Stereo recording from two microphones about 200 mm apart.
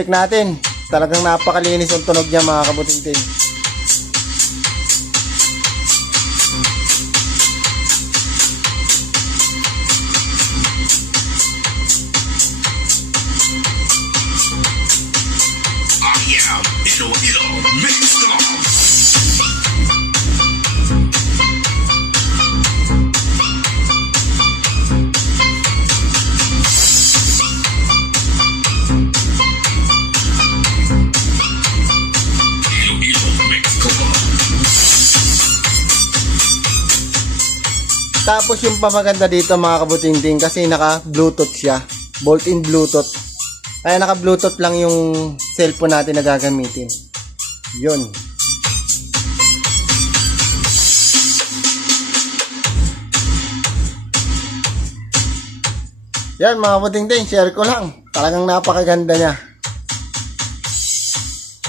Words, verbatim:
Check natin. Talagang napakalinis ang tunog niya mga kabutintin. Tapos yung pamaganda dito mga kabutingting, kasi naka Bluetooth siya, built-in Bluetooth. Kaya naka Bluetooth lang yung cellphone natin na gagamitin. Yun. Yan mga kabutingting, share ko lang. Talagang napakaganda niya.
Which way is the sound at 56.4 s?
5° left (ahead or behind).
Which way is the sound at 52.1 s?
55° left (ahead or behind).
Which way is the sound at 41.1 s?
Centre (ahead or behind).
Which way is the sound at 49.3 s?
55° left (ahead or behind).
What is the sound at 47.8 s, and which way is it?
Speech, 5° right (ahead or behind).